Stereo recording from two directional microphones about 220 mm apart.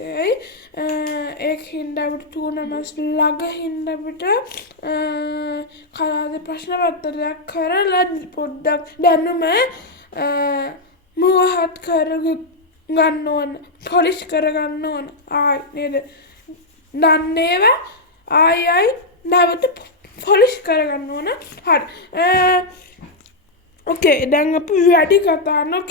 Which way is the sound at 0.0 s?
50° left (ahead or behind).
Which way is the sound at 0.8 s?
45° left (ahead or behind).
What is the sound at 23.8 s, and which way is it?
A woman's voice, 40° left (ahead or behind).